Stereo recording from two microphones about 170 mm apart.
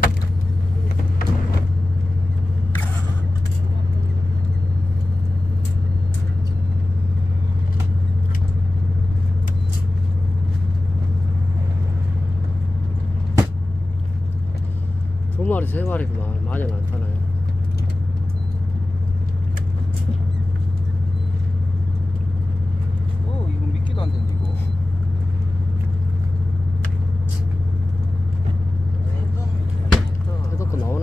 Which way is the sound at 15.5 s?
10° left (ahead or behind).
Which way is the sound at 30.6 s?
15° left (ahead or behind).